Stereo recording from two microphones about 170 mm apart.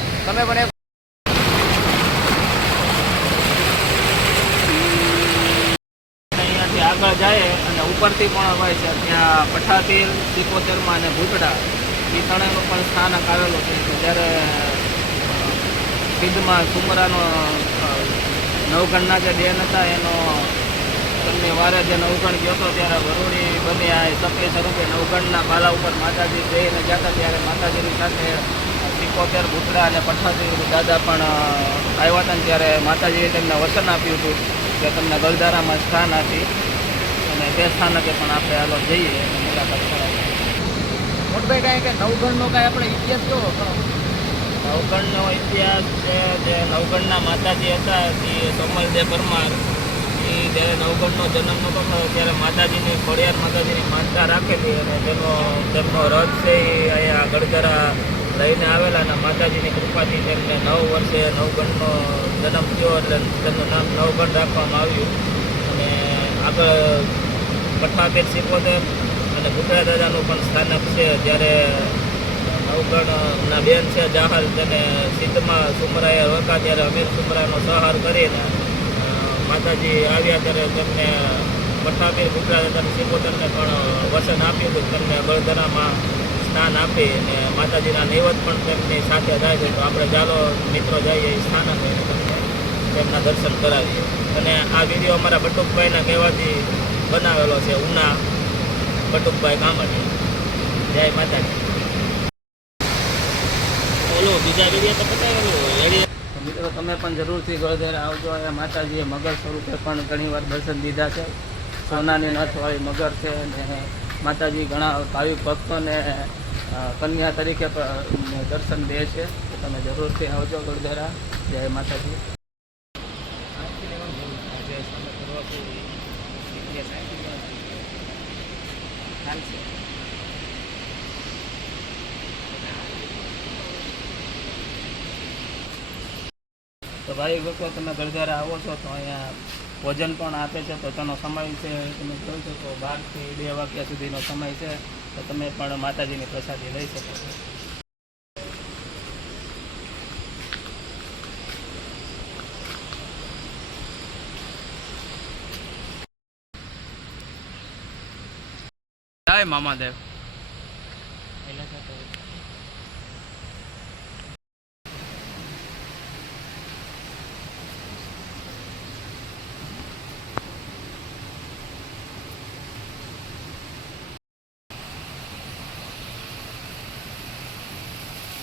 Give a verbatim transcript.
તમે પણ અહીંયાથી આગળ જાય અને ઉપરથી પણ હોય છે ત્યાં પઠાતીર, સિકોતેરમાં અને ભૂતડા એ ત્રણેયનું પણ સ્થાનક આવેલું છે. જ્યારે સિદ્ધમાં સુમરાનો નવગણના જે બેન હતા એનો તેમની વારે જે નવગણ ગયો હતો ત્યારે વરુડી બની આ સફેદ સ્વરૂપે નવગણના બાલા ઉપર માતાજી જઈને જતા ત્યારે માતાજીની સાથે સિકોતેર, ભૂતડા અને પઠાતીર દાદા પણ આવ્યા હતા. ત્યારે માતાજીએ તેમને વચન આપ્યું હતું કે તમને ગલધારામાં સ્થાન આપી અને તે સ્થાનકે પણ આપણે હાલો જઈએ અને મુલાકાત કરાવીએ. મોટભાઈ કાંઈ કે નવગણનો કાંઈ આપણે ઇતિહાસ કેવો ખરો? નવગણનો ઇતિહાસ છે જે નવગણના માતાજી હતા એ સોમલદેવ પરમાર એ જ્યારે નવગણનો જન્મ નહોતો થયો ત્યારે માતાજીની ખોડિયાર માતાજીની માનતા રાખેલી અને તેનો તેમનો રથ છે એ અહીંયા ગળધરા લઈને આવેલા અને માતાજીની કૃપાથી તેમને નવ વર્ષે નવગણનો જન્મ થયો એટલે તેમનું નામ નવગણ રાખવામાં આવ્યું. અને આગળ પઠાતીર, સિકોતેર અને ભૂતડા દાદાનું પણ સ્થાનક છે. જ્યારે નવગણના બેન છે જાહલ તેને સિદ્ધમાં સુમરાએ રોકા ત્યારે અમીર સુમરાનો સહાર કરીને માતાજી આવ્યા ત્યારે તેમને પઠાતીર, ભૂતડા દાદા અને સિકોતેરને પણ વચન આપ્યું હતું તેમને ગળધરામાં સ્થાન આપી અને માતાજીના નૈવેદ્ય પણ તેમની સાથે થાય છે. તો આપણે ચાલો મિત્રો જઈએ એ સ્થાનક તમને તેમના દર્શન કરાવીએ. અને આ વિડીયો અમારા બટુકભાઈના કહેવાથી બનાવેલો છે. ઉના બટુકભાઈ કામડી. જય માતાજી. ઓલો બીજા વિડીયો તો બતાવેલું મિત્રો તમે પણ જરૂરથી ગળધરા આવજો. અહીંયા માતાજીએ મગર સ્વરૂપે પણ ઘણીવાર દર્શન દીધા છે. સોનાની નથવાળી મગર છે અને માતાજી ઘણા ભાવિક ભક્તોને કન્યા તરીકે દર્શન દે છે. તમે જરૂરથી આવજો ગળધરા. જય માતાજી. તો ભાઈ ભક્તો તમે ગળધરા આવો છો તો અહીંયા ભોજન પણ આપે છે. તો તેનો સમય છે તમે જોઈ શકો બારથી બે વાગ્યા સુધીનો સમય છે. તો તમે પણ માતાજીની પ્રસાદી લઈ શકો છો. જય મામાદેવ.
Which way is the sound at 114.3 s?
20° left (ahead or behind).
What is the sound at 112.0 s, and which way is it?
Speech, 20° left (ahead or behind).